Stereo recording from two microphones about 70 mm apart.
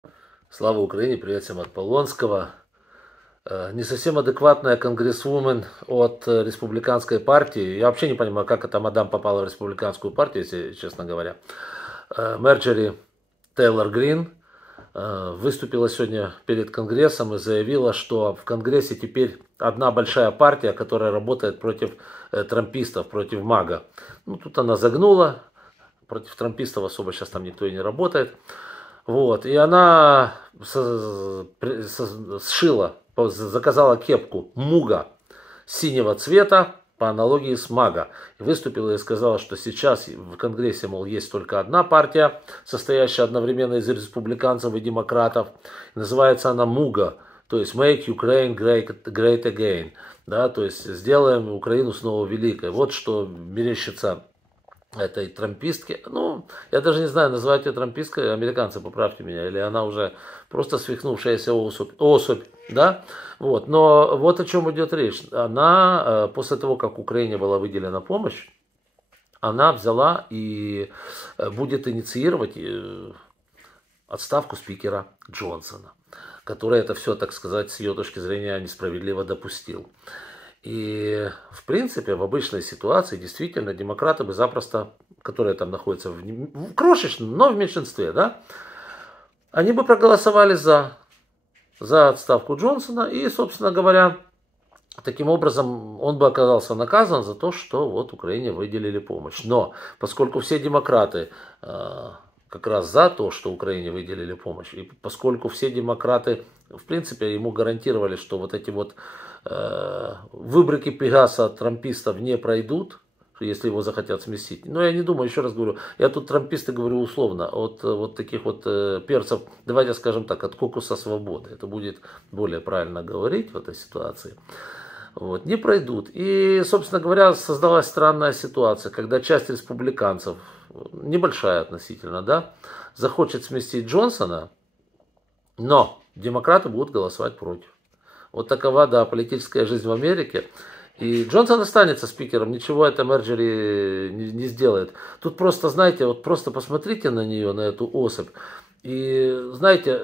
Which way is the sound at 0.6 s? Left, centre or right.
Right.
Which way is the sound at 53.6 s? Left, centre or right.
Centre.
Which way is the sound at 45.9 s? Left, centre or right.
Centre.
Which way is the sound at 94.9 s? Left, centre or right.
Centre.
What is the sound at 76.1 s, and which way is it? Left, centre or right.
Speech, centre.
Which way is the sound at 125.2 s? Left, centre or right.
Right.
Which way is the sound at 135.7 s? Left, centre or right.
Right.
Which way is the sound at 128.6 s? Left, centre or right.
Centre.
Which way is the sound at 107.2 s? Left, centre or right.
Centre.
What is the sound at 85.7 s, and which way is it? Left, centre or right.
Speech, right.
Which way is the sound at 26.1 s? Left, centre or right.
Centre.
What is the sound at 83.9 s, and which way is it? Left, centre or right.
Speech, right.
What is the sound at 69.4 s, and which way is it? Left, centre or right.
Speech, right.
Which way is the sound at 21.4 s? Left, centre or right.
Right.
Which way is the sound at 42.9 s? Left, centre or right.
Centre.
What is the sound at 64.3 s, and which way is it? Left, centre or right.
Speech, right.